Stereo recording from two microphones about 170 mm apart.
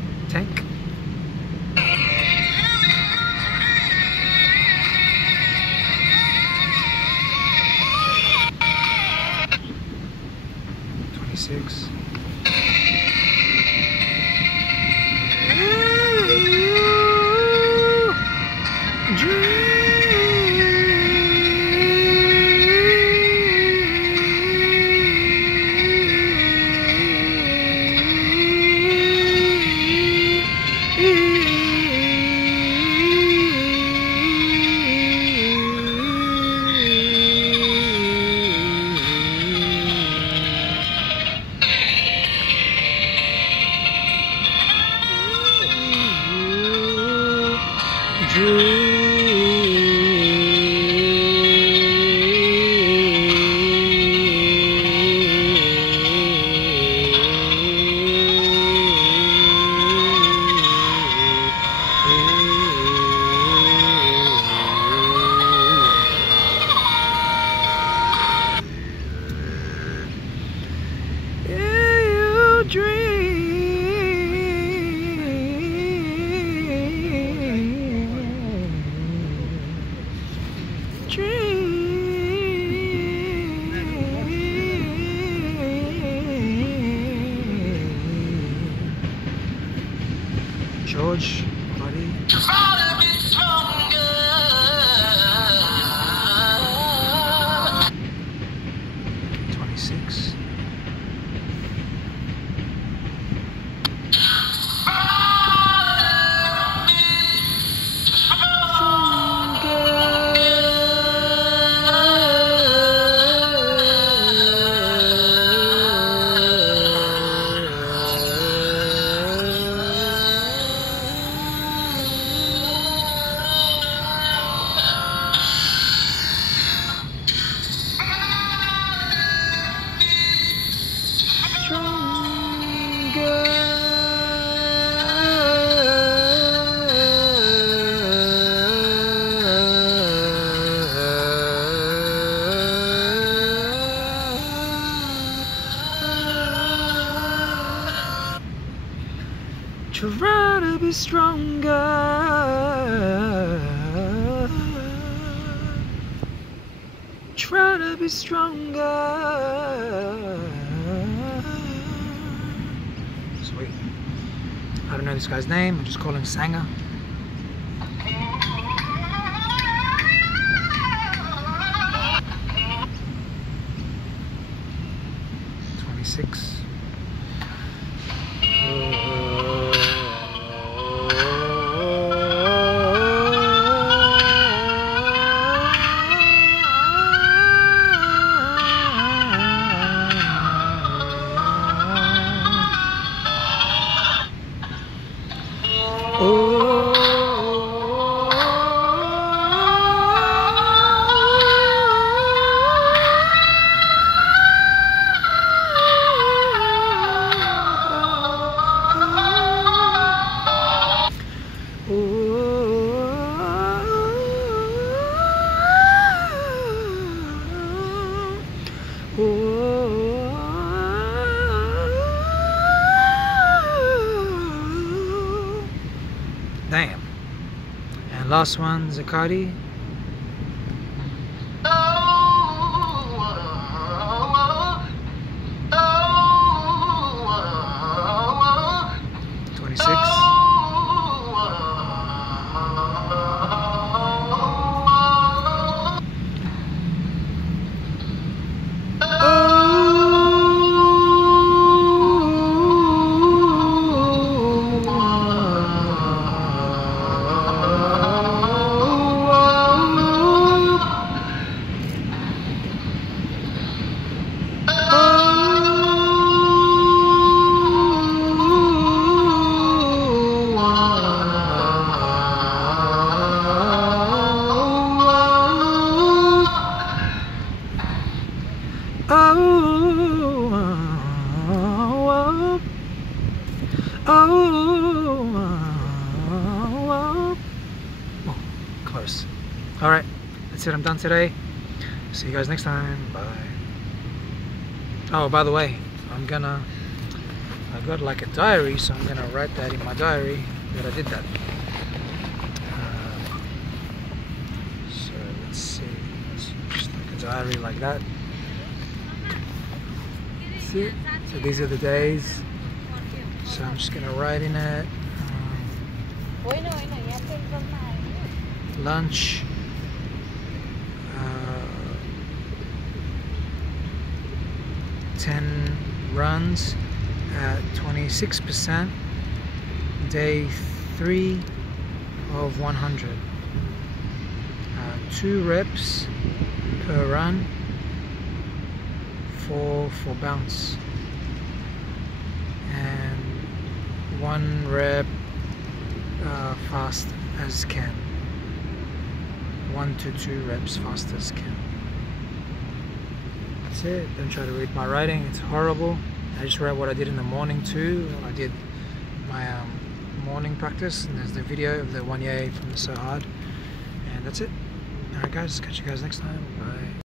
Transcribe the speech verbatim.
tank. twenty-six. George, buddy. twenty-six. Try to be stronger. Try to be stronger. Sweet. I don't know this guy's name. I just call him Sanger. twenty-six. Damn. And last one, Zakari. twenty-six. Close. Alright, that's it. I'm done today. See you guys next time. Bye. Oh, by the way, I'm gonna I got like a diary, so I'm gonna write that in my diary that I did that. Uh, so let's see. It's just like a diary like that. That's it. So these are the days. So I'm just gonna write in it. Um, lunch. Uh, ten runs at twenty-six percent. Day three of one hundred. Uh, two reps per run. Four for bounce. And one rep uh, fast as can. One to two reps fast as can. That's it. Don't try to read my writing, it's horrible. I just wrote what I did in the morning too. I did my um, morning practice, and there's the video of the one yay from the So Hard. And that's it. Alright guys, catch you guys next time. Bye.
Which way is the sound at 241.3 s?
25° right (ahead or behind).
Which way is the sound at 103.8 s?
20° right (ahead or behind).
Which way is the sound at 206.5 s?
25° right (ahead or behind).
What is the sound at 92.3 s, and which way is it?
Music, 20° right (ahead or behind).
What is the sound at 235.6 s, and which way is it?
Female singing, 25° right (ahead or behind).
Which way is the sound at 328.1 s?
5° right (ahead or behind).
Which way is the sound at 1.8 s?
15° right (ahead or behind).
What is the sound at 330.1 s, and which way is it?
Speech, centre (ahead or behind).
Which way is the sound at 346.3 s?
15° left (ahead or behind).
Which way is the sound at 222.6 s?
Centre (ahead or behind).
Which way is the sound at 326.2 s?
Centre (ahead or behind).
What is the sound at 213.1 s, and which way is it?
Music, 10° left (ahead or behind).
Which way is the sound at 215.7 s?
Centre (ahead or behind).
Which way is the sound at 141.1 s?
Centre (ahead or behind).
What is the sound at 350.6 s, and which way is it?
Speech, centre (ahead or behind).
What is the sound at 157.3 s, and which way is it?
Music, 5° left (ahead or behind).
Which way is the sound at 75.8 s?
5° right (ahead or behind).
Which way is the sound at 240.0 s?
20° right (ahead or behind).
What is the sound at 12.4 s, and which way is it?
Music, 20° right (ahead or behind).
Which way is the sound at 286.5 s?
10° left (ahead or behind).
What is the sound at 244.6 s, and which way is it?
Music, 25° right (ahead or behind).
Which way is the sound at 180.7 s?
25° right (ahead or behind).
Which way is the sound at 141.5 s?
20° right (ahead or behind).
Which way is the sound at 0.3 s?
5° right (ahead or behind).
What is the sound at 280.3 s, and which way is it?
Music, 15° left (ahead or behind).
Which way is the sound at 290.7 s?
Centre (ahead or behind).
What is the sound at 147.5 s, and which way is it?
Vehicle, 5° left (ahead or behind).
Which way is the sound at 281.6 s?
15° left (ahead or behind).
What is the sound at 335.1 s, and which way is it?
Speech, 5° right (ahead or behind).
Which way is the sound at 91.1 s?
Centre (ahead or behind).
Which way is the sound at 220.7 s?
10° left (ahead or behind).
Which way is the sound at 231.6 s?
25° right (ahead or behind).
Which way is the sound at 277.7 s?
25° right (ahead or behind).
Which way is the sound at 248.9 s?
25° right (ahead or behind).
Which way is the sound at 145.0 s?
20° right (ahead or behind).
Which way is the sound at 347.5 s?
5° right (ahead or behind).